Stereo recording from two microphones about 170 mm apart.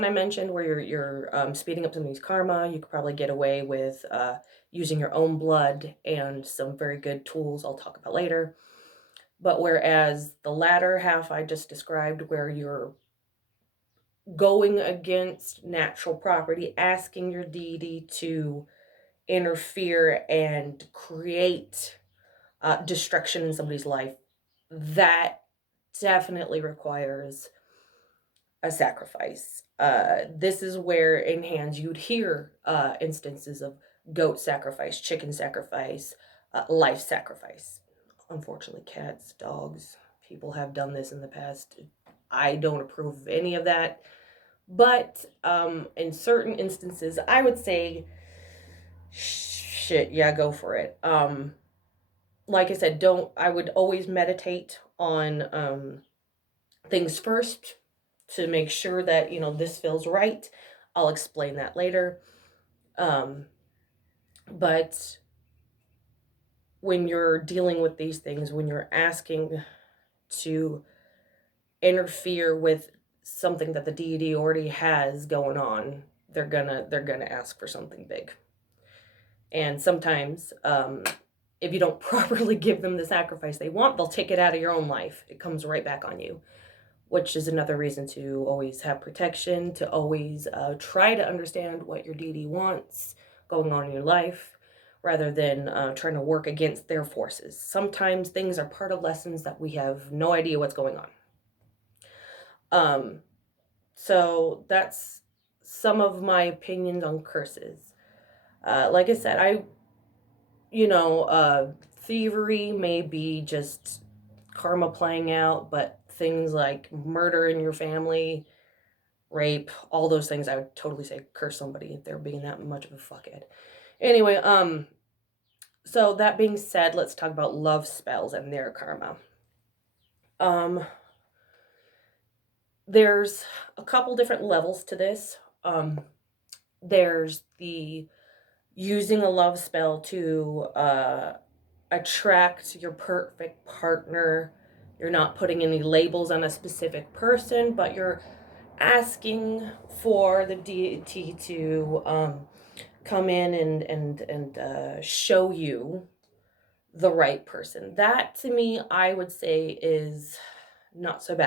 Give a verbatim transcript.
I mentioned where you're you're um, speeding up somebody's karma, you could probably get away with uh, using your own blood and some very good tools I'll talk about later. But whereas the latter half I just described, where you're going against natural property, asking your deity to interfere and create uh, destruction in somebody's life, that definitely requires a sacrifice. Uh, this is where in hands you'd hear uh, instances of goat sacrifice, chicken sacrifice, uh, life sacrifice. Unfortunately, cats, dogs, people have done this in the past. I don't approve of any of that. But um, in certain instances, I would say, shit, yeah, go for it. Um, like I said, don't, I would always meditate on um, things first to make sure that, you know, this feels right. I'll explain that later. Um, but when you're dealing with these things, when you're asking to interfere with something that the deity already has going on, they're gonna they're gonna ask for something big. And sometimes, um, if you don't properly give them the sacrifice they want, they'll take it out of your own life. It comes right back on you, which is another reason to always have protection, to always uh, try to understand what your deity wants going on in your life, rather than uh, trying to work against their forces. Sometimes things are part of lessons that we have no idea what's going on. Um, so that's some of my opinions on curses. Uh, like I said, I, you know, uh, thievery may be just karma playing out, but things like murder in your family, rape, all those things, I would totally say curse somebody if they're being that much of a fuckhead. Anyway, um, so that being said, let's talk about love spells and their karma. Um, there's a couple different levels to this. Um, there's the using a love spell to uh, attract your perfect partner. You're not putting any labels on a specific person, but you're asking for the deity to um, come in and and and uh, show you the right person. That, to me, I would say is not so bad.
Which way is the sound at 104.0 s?
45° left (ahead or behind).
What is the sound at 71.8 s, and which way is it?
Speech, 45° left (ahead or behind).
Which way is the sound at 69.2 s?
45° left (ahead or behind).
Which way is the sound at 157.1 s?
45° left (ahead or behind).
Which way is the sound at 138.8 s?
40° left (ahead or behind).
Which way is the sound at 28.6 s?
40° left (ahead or behind).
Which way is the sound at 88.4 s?
50° left (ahead or behind).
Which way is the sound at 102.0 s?
45° left (ahead or behind).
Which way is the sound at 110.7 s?
45° left (ahead or behind).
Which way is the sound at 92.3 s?
45° left (ahead or behind).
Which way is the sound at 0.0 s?
45° left (ahead or behind).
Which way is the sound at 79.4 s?
45° left (ahead or behind).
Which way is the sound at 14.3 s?
50° left (ahead or behind).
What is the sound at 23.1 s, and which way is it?
Speech, 40° left (ahead or behind).